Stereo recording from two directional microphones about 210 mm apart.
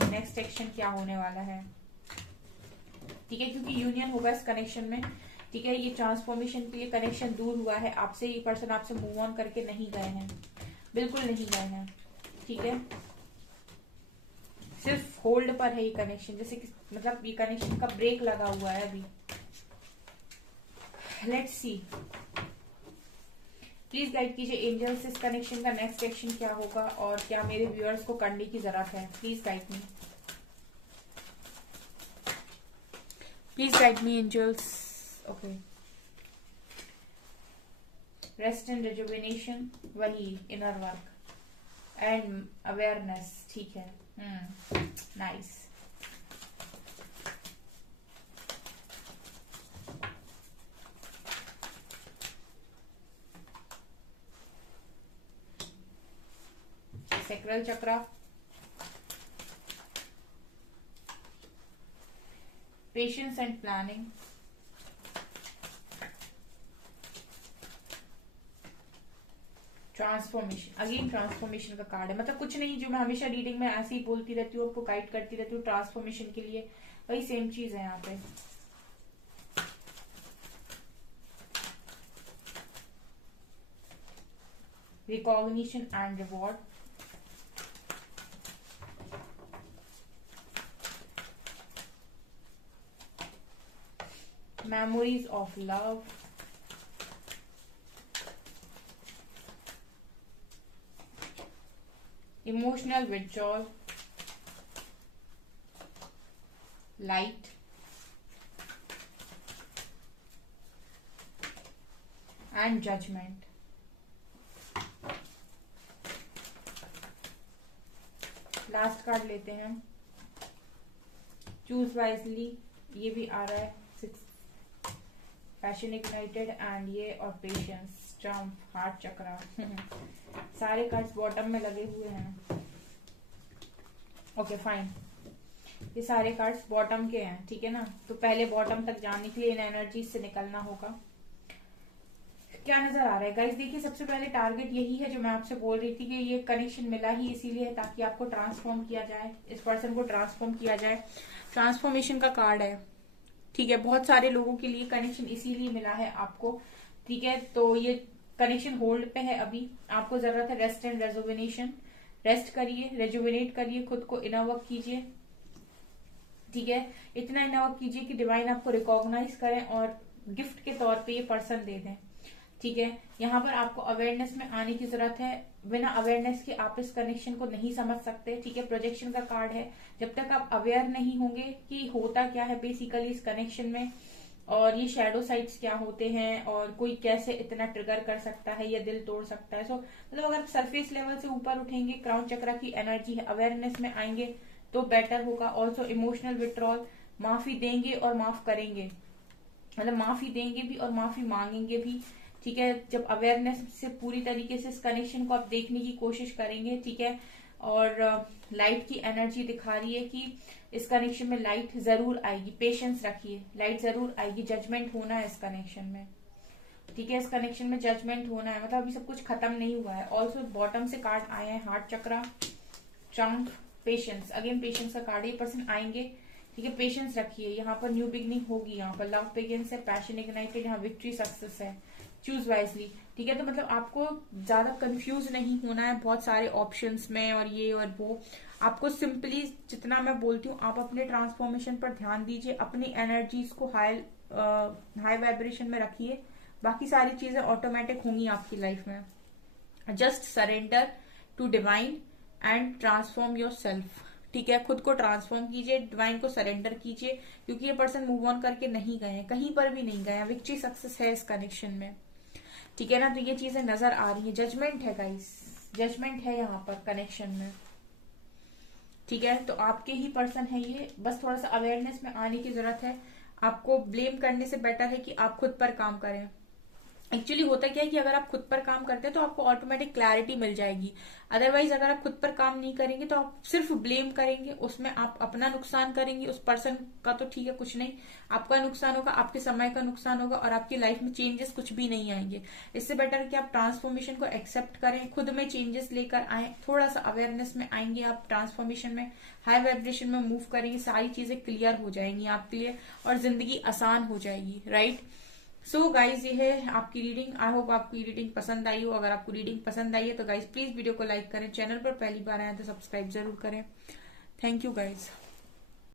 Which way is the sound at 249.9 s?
55° left (ahead or behind).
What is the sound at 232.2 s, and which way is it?
A woman's voice, 40° left (ahead or behind).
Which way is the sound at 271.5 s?
40° left (ahead or behind).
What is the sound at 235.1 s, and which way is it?
A woman's voice, 55° left (ahead or behind).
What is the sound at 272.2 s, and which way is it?
A woman's voice, 55° left (ahead or behind).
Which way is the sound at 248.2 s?
55° left (ahead or behind).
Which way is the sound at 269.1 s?
50° left (ahead or behind).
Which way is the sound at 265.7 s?
40° left (ahead or behind).